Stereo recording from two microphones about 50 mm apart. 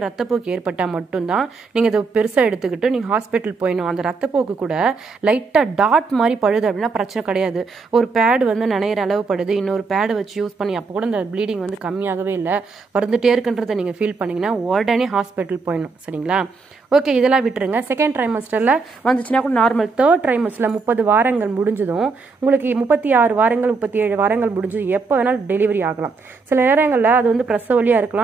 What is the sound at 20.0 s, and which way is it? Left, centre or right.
A woman's voice, right.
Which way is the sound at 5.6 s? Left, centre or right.
Centre.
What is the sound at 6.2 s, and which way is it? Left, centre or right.
A woman's voice, centre.